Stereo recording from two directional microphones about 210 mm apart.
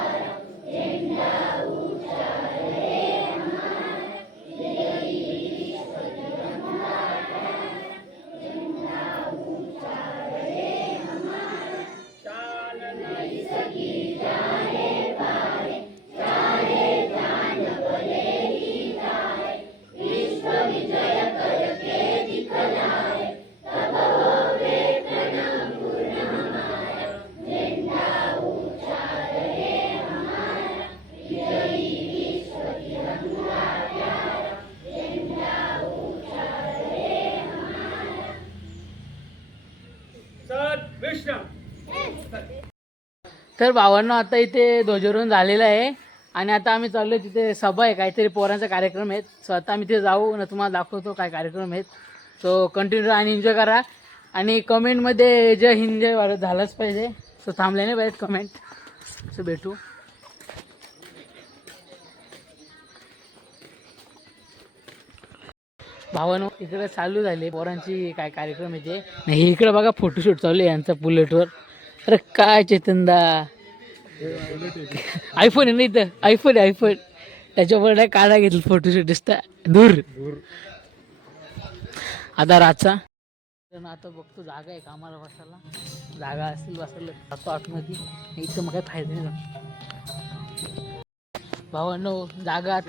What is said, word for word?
तर भावांनो आता इथे ध्वजारोहण झालेलं आहे आणि आता आम्ही चाललो तिथे सभा आहे, काहीतरी पोरांचा कार्यक्रम आहे. सो आता आम्ही तिथे जाऊ आणि तुम्हाला दाखवतो काय कार्यक्रम आहेत. सो कंटिन्यू आणि एन्जॉय करा आणि कमेंटमध्ये जय हिंद जय भारत झालंच पाहिजे. सो थांबले नाही पाहिजेत कमेंट. सो भेटू. भावांनो इकडे चालू झाले पोरांची काय कार्यक्रम आहे ते. नाही इकडे बघा फोटोशूट चालू आहे यांचा बुलेटवर. अरे काय चेतनदा आयफोन आहे ना इथं, आयफोन आहे आयफोन, त्याच्यावर नाही काढा घेतलं फोटोशूट दिसता दूर. आता रातचा आता बघतो जागा आहे कामाला बसायला, जागा असेल बसायला जातो आतमध्ये. इथं मग काय फायदा नाही. भावांनो जागा आता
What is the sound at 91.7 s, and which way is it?
A woman's voice, centre (ahead or behind).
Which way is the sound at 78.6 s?
60° right (ahead or behind).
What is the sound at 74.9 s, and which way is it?
A woman's voice, 5° right (ahead or behind).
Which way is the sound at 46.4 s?
Centre (ahead or behind).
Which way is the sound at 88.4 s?
5° left (ahead or behind).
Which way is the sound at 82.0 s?
50° right (ahead or behind).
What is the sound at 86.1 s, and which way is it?
Speech, 10° right (ahead or behind).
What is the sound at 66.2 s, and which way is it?
Speech, 5° left (ahead or behind).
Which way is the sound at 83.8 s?
5° right (ahead or behind).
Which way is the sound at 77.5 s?
25° right (ahead or behind).